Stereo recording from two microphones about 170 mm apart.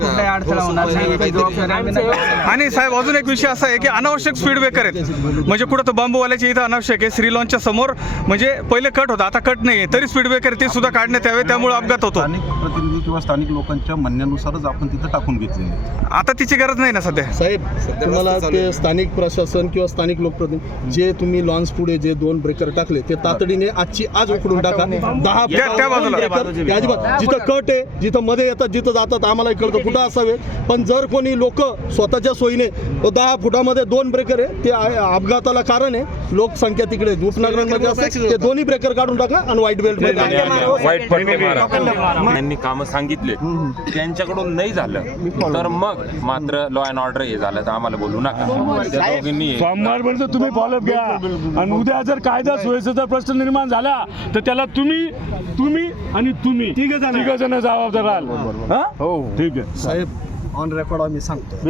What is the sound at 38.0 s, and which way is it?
Speech, 90° right.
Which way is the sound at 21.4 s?
45° left (ahead or behind).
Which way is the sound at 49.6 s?
60° right (ahead or behind).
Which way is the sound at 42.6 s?
10° right (ahead or behind).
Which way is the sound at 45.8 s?
10° left (ahead or behind).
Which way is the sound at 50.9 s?
45° right (ahead or behind).